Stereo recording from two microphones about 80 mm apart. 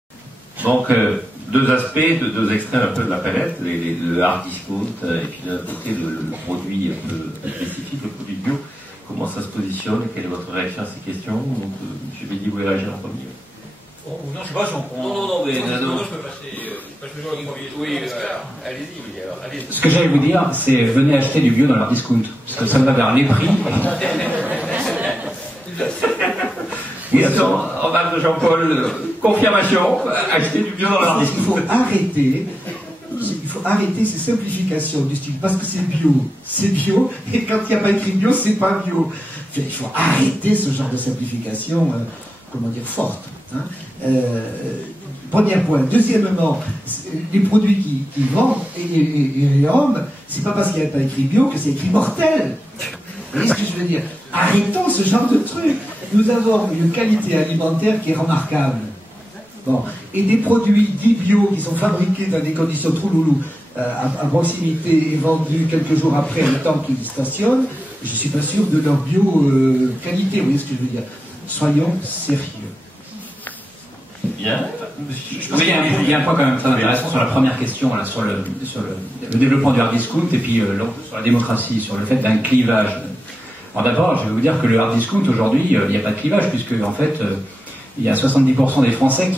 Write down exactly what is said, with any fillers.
Donc, euh, deux aspects, deux, deux extraits un peu de la palette, les, les, le hard discount, et puis d'un côté le, le produit un peu spécifique, le produit bio. Comment ça se positionne et quelle est votre réaction à ces questions? Donc, euh, M. Bédi, vous voulez réagir en premier? Oh, non, je ne sais pas si on prend... Non, non, non, mais... Non, non, non, je peux passer... Euh, je peux jouer en premier. Oui, euh, allez-y, oui, alors, allez-y. Ce que j'allais vous dire, c'est venez acheter du bio dans leur discount, parce que ça va vers les prix. Question, remarque de Jean-Paul, confirmation, acheter du bio dans leur discount. Il faut arrêter... Il faut arrêter ces simplifications du style parce que c'est bio, c'est bio, et quand il n'y a pas écrit bio, c'est pas bio. Il faut arrêter ce genre de simplification, euh, comment dire, forte. Hein. Euh, premier point. Deuxièmement, les produits qui, qui vendent et, et, et réhommes, c'est pas parce qu'il n'y a pas écrit bio que c'est écrit mortel. Vous voyez ce que je veux dire? Arrêtons ce genre de truc. Nous avons une qualité alimentaire qui est remarquable. Bon. Et des produits dits bio qui sont fabriqués dans des conditions trouloulou euh, à, à proximité et vendus quelques jours après le temps qu'ils stationnent, je ne suis pas sûr de leur bio euh, qualité, vous voyez ce que je veux dire. Soyons sérieux. Bien. Je pense oui, qu'il y a, il y a un point quand même très intéressant sur la première question, là, sur, le, sur le, le développement du hard discount et puis euh, sur la démocratie, sur le fait d'un clivage. Alors d'abord, je vais vous dire que le hard discount aujourd'hui, euh, il n'y a pas de clivage puisque en fait, euh, il y a soixante-dix pour cent des Français qui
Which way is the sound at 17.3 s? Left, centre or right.
Centre.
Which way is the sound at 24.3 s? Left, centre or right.
Centre.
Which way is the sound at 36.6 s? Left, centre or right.
Left.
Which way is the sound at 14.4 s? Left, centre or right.
Centre.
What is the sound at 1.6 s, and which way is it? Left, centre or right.
A man's voice, left.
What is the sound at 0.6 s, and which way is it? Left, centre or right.
Speech, centre.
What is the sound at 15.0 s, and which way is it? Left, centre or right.
A man's voice, centre.